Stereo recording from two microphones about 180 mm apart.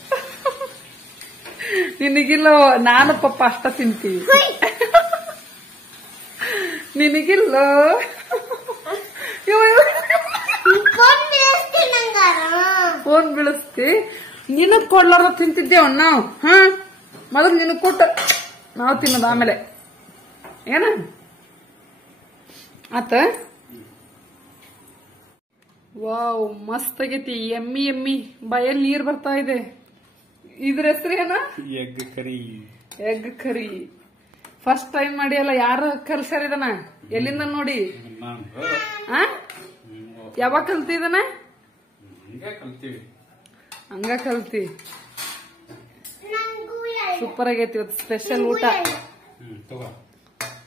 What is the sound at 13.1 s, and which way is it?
A woman's voice, 10° left (ahead or behind).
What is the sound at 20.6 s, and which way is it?
Speech, 10° left (ahead or behind).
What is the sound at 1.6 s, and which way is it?
A woman's voice, 5° right (ahead or behind).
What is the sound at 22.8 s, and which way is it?
Speech, centre (ahead or behind).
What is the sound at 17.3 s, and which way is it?
Speech, 15° left (ahead or behind).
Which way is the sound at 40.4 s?
Centre (ahead or behind).